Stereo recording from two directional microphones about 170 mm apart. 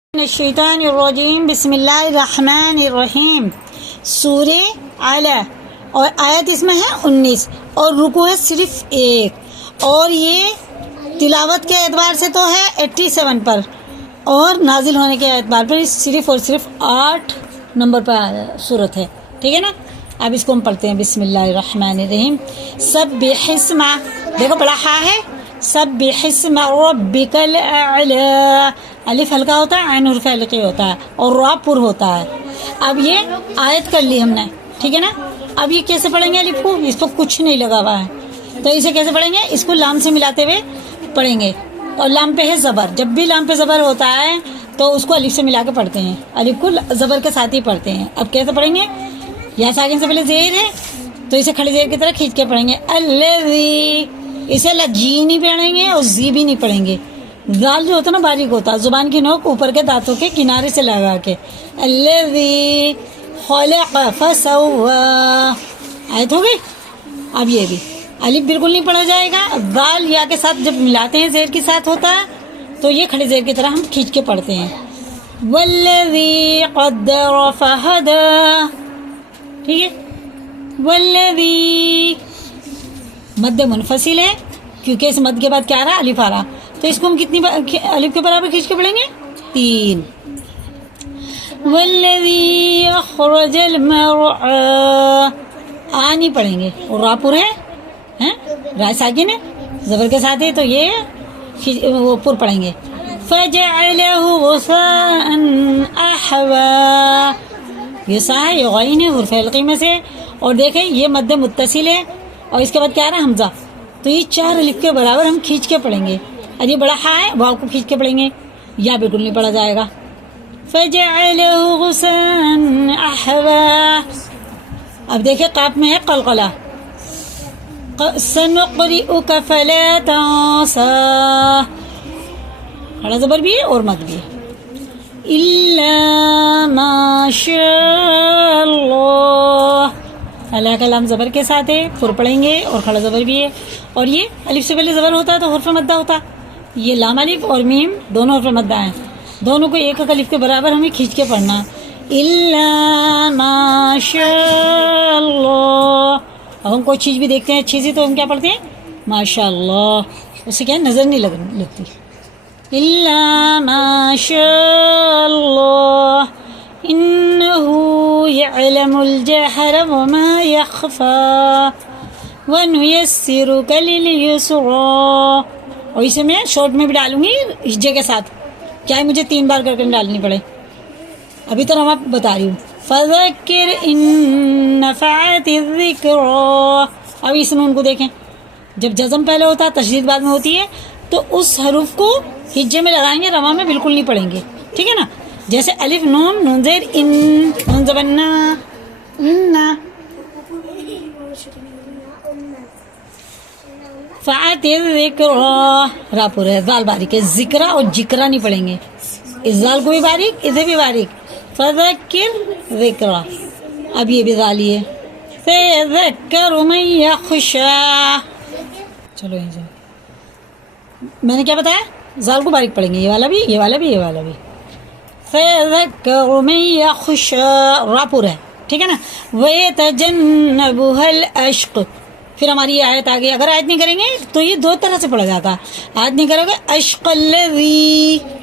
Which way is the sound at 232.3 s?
30° right (ahead or behind).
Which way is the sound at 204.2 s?
30° right (ahead or behind).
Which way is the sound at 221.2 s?
30° right (ahead or behind).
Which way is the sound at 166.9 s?
25° right (ahead or behind).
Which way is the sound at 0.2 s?
20° right (ahead or behind).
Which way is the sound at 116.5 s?
30° right (ahead or behind).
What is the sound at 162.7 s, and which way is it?
Music, 30° right (ahead or behind).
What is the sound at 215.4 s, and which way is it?
A woman's voice, 35° right (ahead or behind).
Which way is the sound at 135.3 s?
30° right (ahead or behind).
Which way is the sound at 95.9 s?
30° right (ahead or behind).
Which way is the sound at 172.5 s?
30° right (ahead or behind).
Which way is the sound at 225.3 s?
30° right (ahead or behind).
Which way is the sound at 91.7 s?
30° right (ahead or behind).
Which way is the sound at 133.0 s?
30° right (ahead or behind).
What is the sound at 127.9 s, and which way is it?
A woman's voice, 30° right (ahead or behind).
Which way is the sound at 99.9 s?
25° right (ahead or behind).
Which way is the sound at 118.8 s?
30° right (ahead or behind).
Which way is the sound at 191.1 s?
30° right (ahead or behind).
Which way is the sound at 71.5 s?
30° right (ahead or behind).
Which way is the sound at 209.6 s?
30° right (ahead or behind).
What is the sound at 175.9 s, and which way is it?
Speech, 30° right (ahead or behind).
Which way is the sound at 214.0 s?
Centre (ahead or behind).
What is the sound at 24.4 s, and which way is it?
A woman's voice, 25° right (ahead or behind).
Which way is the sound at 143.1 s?
25° right (ahead or behind).